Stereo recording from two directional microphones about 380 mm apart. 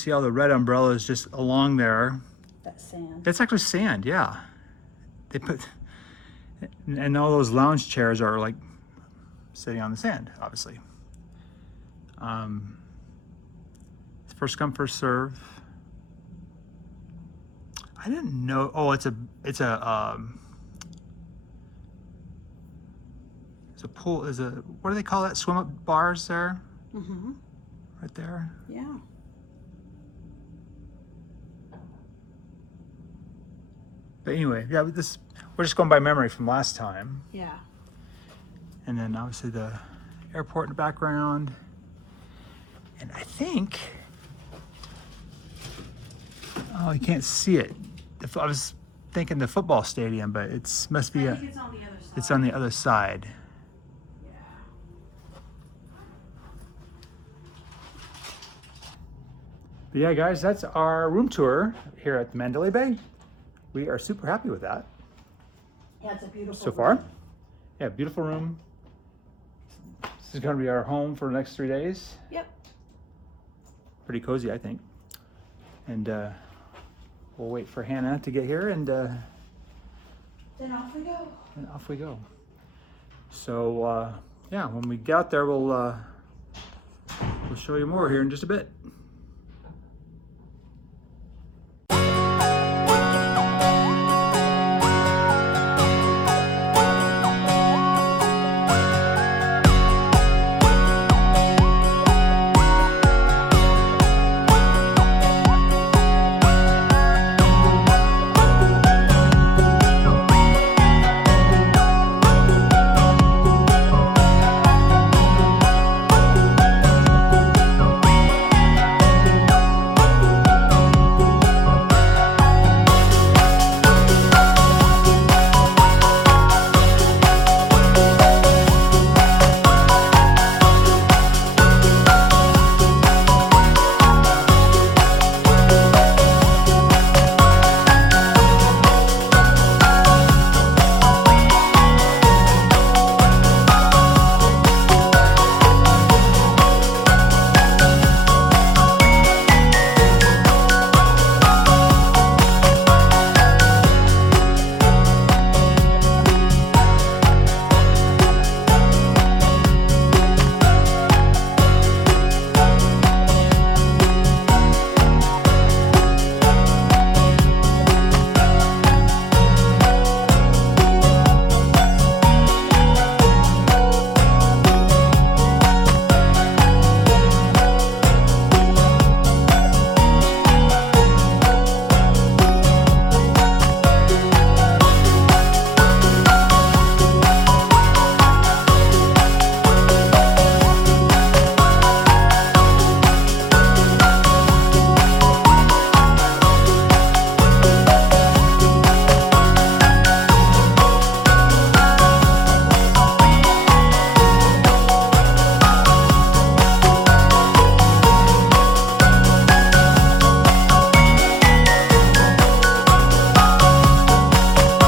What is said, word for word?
See all the red umbrellas just along there. That's sand. That's actually sand, yeah. They put, and all those lounge chairs are like sitting on the sand, obviously. Um, first come, first serve. I didn't know. Oh, it's a, it's a, um, it's a pool. Is a, what do they call that? Swim up bars there. Mm-hmm. Right there. Yeah. But anyway, yeah, this we're just going by memory from last time. Yeah. And then obviously the airport in the background. And I think, oh, you can't see it. I was thinking the football stadium, but it's must be I think a, it's on the other side. It's on the other side. Yeah. But yeah, guys, that's our room tour here at the Mandalay Bay. We are super happy with that. Yeah, it's a beautiful so far. Room. Yeah, beautiful room. This is going to be our home for the next three days. Yep. Pretty cozy, I think. And uh, we'll wait for Hannah to get here, and uh, then off we go. And off we go. So uh, yeah, when we get out there, we'll uh, we'll show you more here in just a bit.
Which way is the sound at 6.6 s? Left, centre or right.
Centre.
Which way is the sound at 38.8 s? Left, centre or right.
Centre.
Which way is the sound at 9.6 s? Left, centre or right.
Centre.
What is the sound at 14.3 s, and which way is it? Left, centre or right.
Speech, centre.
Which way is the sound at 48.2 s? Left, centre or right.
Centre.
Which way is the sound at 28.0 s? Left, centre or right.
Centre.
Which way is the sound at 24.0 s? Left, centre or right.
Centre.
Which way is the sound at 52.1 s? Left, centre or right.
Centre.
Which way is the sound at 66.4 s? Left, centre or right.
Centre.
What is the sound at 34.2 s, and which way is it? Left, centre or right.
Speech, centre.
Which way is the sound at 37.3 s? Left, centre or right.
Left.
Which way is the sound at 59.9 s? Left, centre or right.
Centre.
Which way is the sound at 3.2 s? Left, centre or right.
Centre.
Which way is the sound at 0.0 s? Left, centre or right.
Centre.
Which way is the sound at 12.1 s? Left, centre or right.
Centre.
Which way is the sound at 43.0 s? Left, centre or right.
Centre.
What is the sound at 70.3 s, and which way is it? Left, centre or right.
Speech, centre.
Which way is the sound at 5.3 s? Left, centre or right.
Centre.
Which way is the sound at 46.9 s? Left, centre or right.
Centre.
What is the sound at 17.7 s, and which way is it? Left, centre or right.
Speech, centre.